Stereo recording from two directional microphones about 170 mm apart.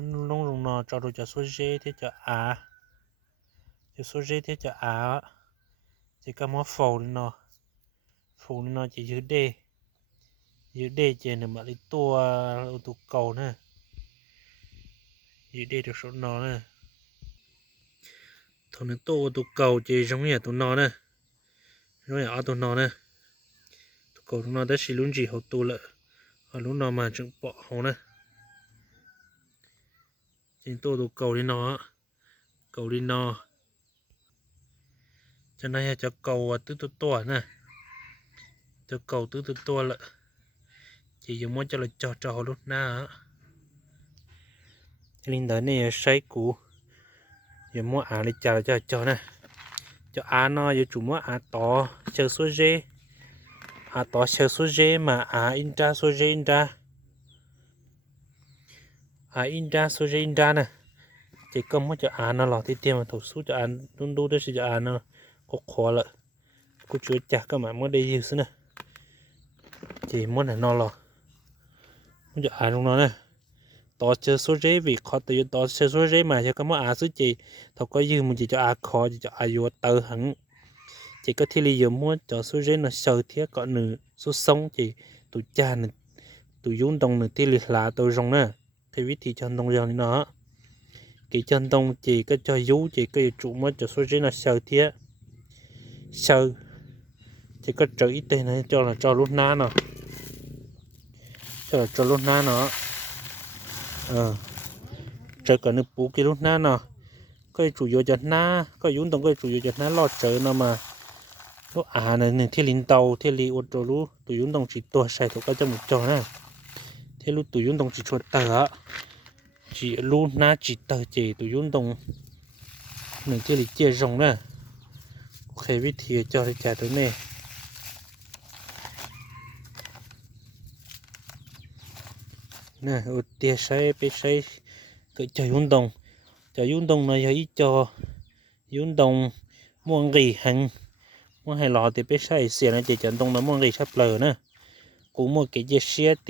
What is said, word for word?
Nông rùng nó cho rồi cho số dê thế cho à cho số dê thế cho à chỉ có một phổ nó phổ nó chỉ dưới đê dưới đê trên này mà lấy tua ô tô cầu nè dưới đê được số nó nè thằng nó tô ô tô cầu chỉ giống như tụi nó nè giống như ở tụi nó nè tụi cầu tụi nó đã xí luôn gì hậu tu lại ở lúc nào mà chẳng bỏ hậu nè trên tô tụi cầu đi nó cầu đi nó cho nên cho cầu tứ tụi to nè cho cầu tứ tụi to lại chỉ dùng muốn cho là trò trò lúc nào linh tới này xây cũ dùng muốn à để chờ cho cho nè cho à nó giờ chủ muốn à to chờ số dê à to chờ số dê mà à in ra số dê in ra à in ra số dê in ra nè chỉ cần muốn cho à nó lọt thì tiền mà thầu số cho à đun đu đó sẽ cho à nó có khó lại cô chúa chặt các bạn mới đi nhiều xíu nè chỉ muốn là nó lọt muốn cho à trong nó nè to chơi số dế vì khó tự to chơi số dế mà cho các món à số chỉ thầu có dư mình chỉ cho à khó chỉ cho à vô tự hẳn chỉ có thể lý do muốn cho số dế nó sờ thiết còn nửa số sống chỉ tụi cha này tụi dũng đồng nửa thì liệt là tụi rồng nè thì viết thì chân đồng dòng nó cái chân đồng chỉ có cho dú chỉ có trụ muốn cho số dế nó sờ thiết sờ chỉ có trợ ít tên này cho là cho lúc ná nó cho là cho lúc ná nó ờ trời còn nước bù cái lúc ná nó cái chủ yếu cho ná cái dũng đồng cái chủ yếu cho ná lo trời nó mà lúc à này này thiên linh tàu thiên lý ô tô lúc tụi dũng đồng chỉ tua xài thuộc cái trong một trò nè thế lúc tụi dũng đồng chỉ chuột tờ chỉ lúc ná chỉ tờ chỉ tụi dũng đồng này thiên lý chia rồng nè khế viết thì cho cái trả tới này nè ở tia say pe say cái chơi运动chơi运动này hay cho运动muốn gì hàng muốn hay lò thì pe say xìa này chỉ vận động nó muốn gì sắp lờ nữa cũng một cái chiếc xe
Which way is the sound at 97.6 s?
15° right (ahead or behind).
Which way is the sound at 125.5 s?
25° right (ahead or behind).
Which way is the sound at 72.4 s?
30° right (ahead or behind).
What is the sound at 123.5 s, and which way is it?
Speech, 25° right (ahead or behind).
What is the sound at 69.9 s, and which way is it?
Speech, 15° right (ahead or behind).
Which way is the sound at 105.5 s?
25° right (ahead or behind).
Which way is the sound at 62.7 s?
15° right (ahead or behind).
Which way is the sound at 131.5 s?
Centre (ahead or behind).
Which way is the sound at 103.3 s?
15° left (ahead or behind).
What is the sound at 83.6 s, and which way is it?
Speech, 20° right (ahead or behind).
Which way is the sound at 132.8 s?
20° right (ahead or behind).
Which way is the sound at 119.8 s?
35° right (ahead or behind).